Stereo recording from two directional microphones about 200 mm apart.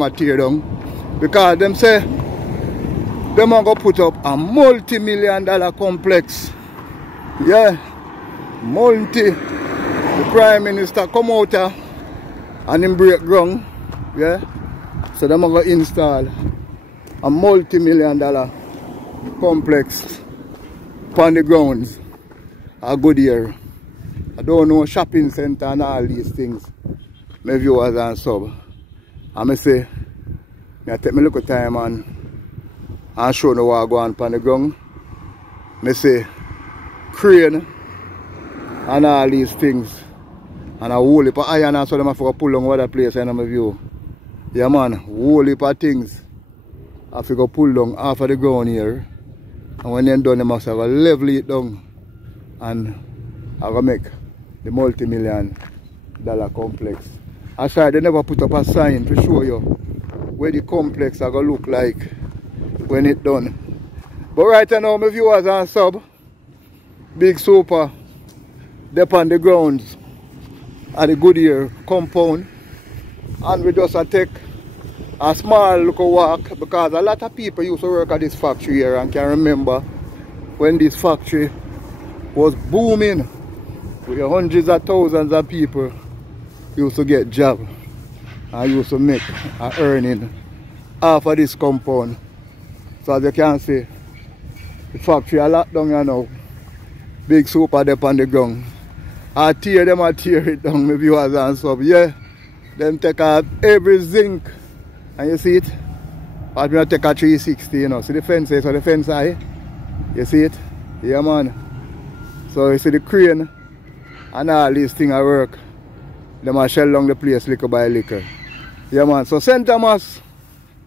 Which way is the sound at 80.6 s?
10° right (ahead or behind).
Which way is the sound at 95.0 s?
5° left (ahead or behind).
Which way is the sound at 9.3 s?
60° left (ahead or behind).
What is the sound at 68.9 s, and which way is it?
Speech, 10° right (ahead or behind).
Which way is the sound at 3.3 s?
Centre (ahead or behind).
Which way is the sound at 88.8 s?
Centre (ahead or behind).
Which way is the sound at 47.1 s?
15° left (ahead or behind).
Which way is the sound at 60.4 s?
5° left (ahead or behind).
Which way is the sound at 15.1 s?
20° left (ahead or behind).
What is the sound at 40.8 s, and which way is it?
Speech, centre (ahead or behind).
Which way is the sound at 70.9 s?
10° right (ahead or behind).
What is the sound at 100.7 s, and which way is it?
Speech, centre (ahead or behind).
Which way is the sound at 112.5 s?
10° left (ahead or behind).